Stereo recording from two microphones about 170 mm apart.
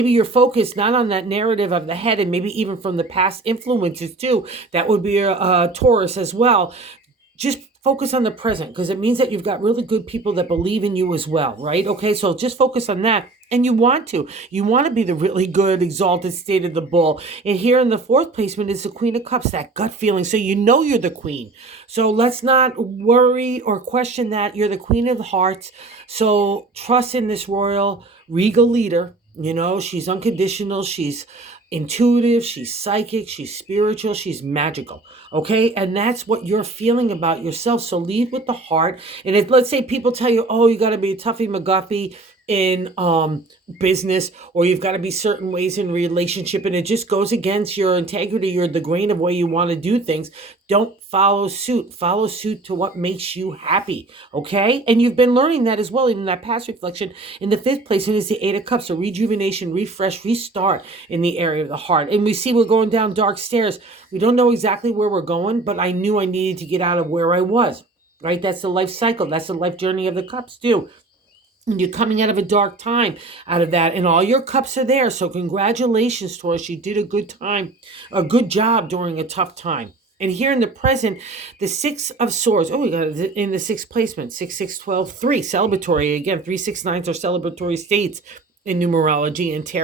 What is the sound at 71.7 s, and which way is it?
Speech, 45° right (ahead or behind).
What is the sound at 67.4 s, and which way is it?
Speech, 30° right (ahead or behind).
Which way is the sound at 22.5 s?
35° right (ahead or behind).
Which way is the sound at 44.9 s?
40° right (ahead or behind).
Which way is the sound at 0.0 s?
35° right (ahead or behind).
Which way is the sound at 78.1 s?
35° right (ahead or behind).